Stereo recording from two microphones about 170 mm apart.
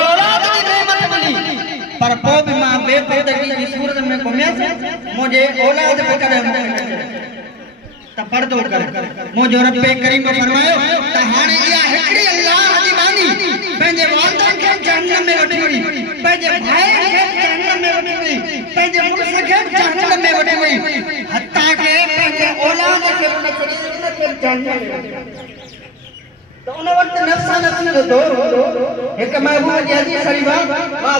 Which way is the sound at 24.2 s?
30° right (ahead or behind).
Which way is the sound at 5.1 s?
90° right.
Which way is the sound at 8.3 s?
90° right.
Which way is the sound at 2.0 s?
85° right.